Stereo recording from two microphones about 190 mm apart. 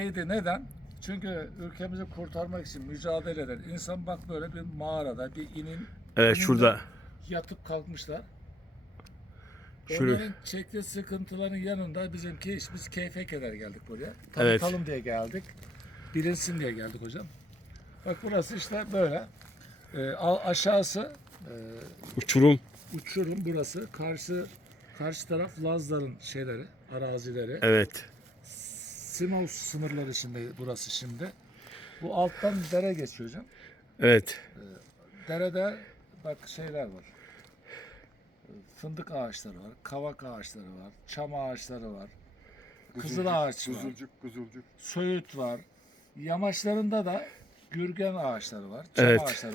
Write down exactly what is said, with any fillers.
Neydi? Neden? Çünkü ülkemizi kurtarmak için mücadele eden insan bak böyle bir mağarada, bir inin, evet, şurada yatıp kalkmışlar. Şöyle. Onların çektiği sıkıntıların yanında bizimki iş, biz keyfe keder geldik buraya. Tanıtalım, evet, diye geldik. Bilinsin diye geldik hocam. Bak burası işte böyle. E, aşağısı e, uçurum. Uçurum burası. Karşı karşı taraf Lazların şeyleri, arazileri. Evet. Simavus sınırları şimdi burası şimdi. Bu alttan dere geçiyor hocam. Evet. E, derede bak şeyler var. Fındık ağaçları var, kavak ağaçları var, çam ağaçları var, kızıl ağaç var, kızılcık, kızılcık. Söğüt var. Yamaçlarında da gürgen ağaçları var, çam, evet, ağaçları var.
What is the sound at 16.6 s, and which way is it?
Speech, 65° left (ahead or behind).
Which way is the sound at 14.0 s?
20° left (ahead or behind).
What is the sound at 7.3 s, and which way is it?
Speech, 80° left.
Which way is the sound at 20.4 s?
35° left (ahead or behind).